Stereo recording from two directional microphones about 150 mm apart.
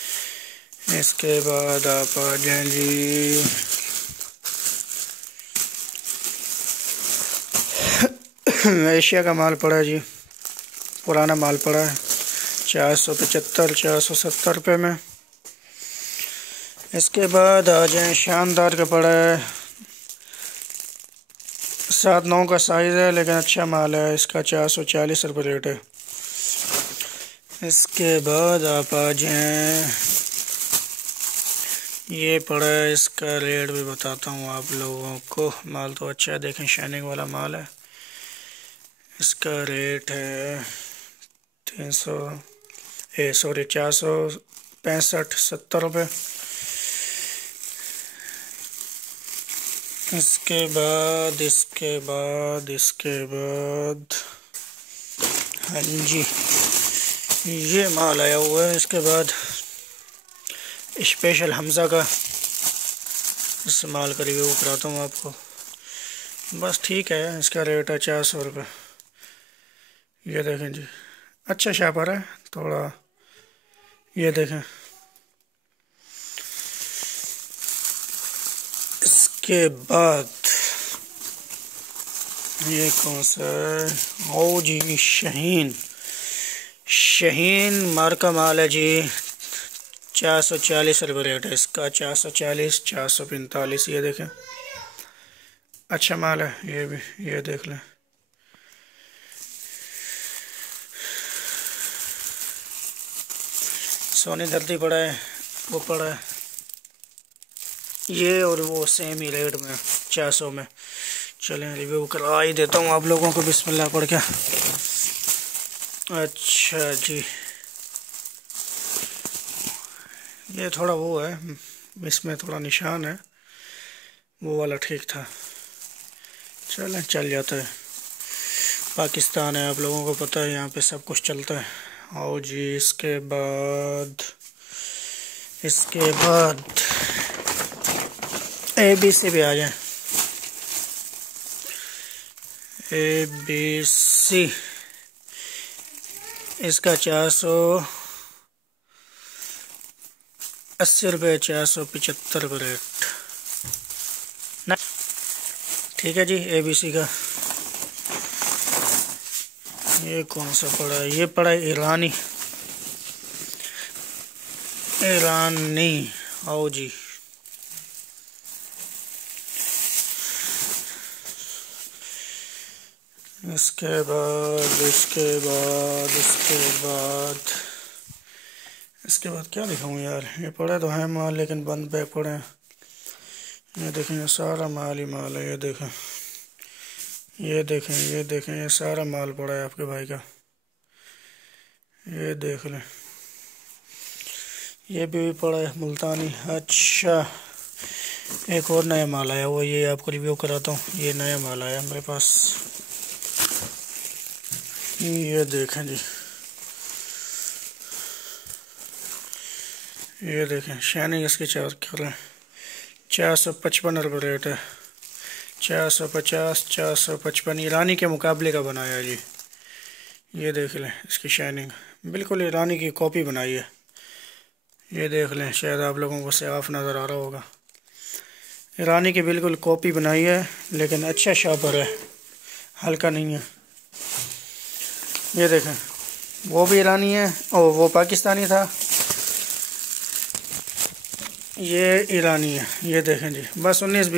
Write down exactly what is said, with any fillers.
इसके बाद आप आ जाएं जी एशिया का माल पड़ा जी, पुराना माल पड़ा है चार सौ पचहत्तर चार सौ सत्तर रुपये में। इसके बाद आ जाएं शानदार का पड़ा है सात नौ का साइज़ है लेकिन अच्छा माल है, इसका चार सौ चालीस रुपये रेट है। इसके बाद आप आ जाएं ये पड़ा है, इसका रेट भी बताता हूँ आप लोगों को। माल तो अच्छा है, देखें शाइनिंग वाला माल है। इसका रेट है तीन सौ ए सॉरी चार सौ पैंसठ सत्तर रुपये। इसके बाद इसके बाद इसके बाद हाँ जी ये माल आया हुआ है। इसके बाद स्पेशल हमज़ा का, इस माल का रिव्यू कराता हूँ आपको। बस ठीक है, इसका रेट है चार सौ रुपये। ये देखें जी, अच्छा शापर है थोड़ा, ये देखें। इसके बाद ये कौन सा है, ओ जी शाहीन, शाहीन मार्का माल है जी, चार सौ चालीस रुपये रेट है इसका, चार सौ चालीस चार सौ पैंतालीस। ये देखें अच्छा माल है ये भी, ये देख लें। सोनी धरती पड़ा है, वो पड़ा है ये और वो सेम ही रेट में चार सौ में। चलें रिव्यू करा ही देता हूँ आप लोगों को, बिस्मिल्लाह पढ़ के। अच्छा जी, ये थोड़ा वो है, इसमें थोड़ा निशान है, वो वाला ठीक था। चलें चल जाता है, पाकिस्तान है आप लोगों को पता है, यहाँ पे सब कुछ चलता है। आओ जी, इसके बाद इसके बाद ए बी सी भी आ जाए। ए बी सी इसका चार सौ अस्सी रुपये चार सौ पचहत्तर रुपये रेट ना, ठीक है जी। ए बी सी का ये कौन सा पड़ा है, ये पड़ा है ईरानी, ईरानी। आओ जी, इसके बाद इसके बाद इसके बाद इसके बाद क्या दिखाऊं यार, ये पड़े तो है माल लेकिन बंद बैग पड़े हैं। ये देखें, ये सारा माल ही माल है। ये देखें ये देखें ये देखें ये सारा माल पड़ा है आपके भाई का, ये देख लें। ये भी पड़ा है मुल्तानी। अच्छा, एक और नया माल आया हुआ, ये आपको रिव्यू कराता हूँ। ये नया माल आया मेरे पास, ये देखें जी, ये देखें शाइनिंग इसकी चार कर रहे हैं, चार सौ पचपन रुपये रेट है, चार सौ पचास चार सौ पचपन। ईरानी के मुकाबले का बनाया जी, ये देख लें इसकी शाइनिंग, बिल्कुल ईरानी की कॉपी बनाई है। ये देख लें, शायद आप लोगों को साफ नज़र आ रहा होगा, ईरानी की बिल्कुल कॉपी बनाई है, लेकिन अच्छा शापर है, हल्का नहीं है। ये देखें, वो भी ईरानी है और वो पाकिस्तानी था, ये ईरानी है। ये देखें जी, बस उन्नीस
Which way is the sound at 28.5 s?
25° right (ahead or behind).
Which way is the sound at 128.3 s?
20° left (ahead or behind).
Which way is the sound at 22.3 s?
Centre (ahead or behind).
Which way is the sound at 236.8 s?
15° left (ahead or behind).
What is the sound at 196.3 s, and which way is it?
A man's voice, 5° right (ahead or behind).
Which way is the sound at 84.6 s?
20° left (ahead or behind).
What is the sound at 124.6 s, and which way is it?
Speech, centre (ahead or behind).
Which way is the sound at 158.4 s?
20° left (ahead or behind).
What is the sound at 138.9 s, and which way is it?
Speech, 20° left (ahead or behind).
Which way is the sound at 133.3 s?
5° left (ahead or behind).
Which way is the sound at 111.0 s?
5° left (ahead or behind).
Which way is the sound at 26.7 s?
15° left (ahead or behind).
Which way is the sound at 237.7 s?
5° right (ahead or behind).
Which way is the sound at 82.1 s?
20° left (ahead or behind).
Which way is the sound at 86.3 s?
10° left (ahead or behind).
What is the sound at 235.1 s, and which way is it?
Frying, 10° left (ahead or behind).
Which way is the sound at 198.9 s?
5° left (ahead or behind).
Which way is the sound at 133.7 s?
10° right (ahead or behind).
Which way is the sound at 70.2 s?
Centre (ahead or behind).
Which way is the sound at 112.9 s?
20° right (ahead or behind).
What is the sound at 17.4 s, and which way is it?
Speech, 5° left (ahead or behind).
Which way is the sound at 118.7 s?
30° left (ahead or behind).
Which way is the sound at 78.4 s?
25° left (ahead or behind).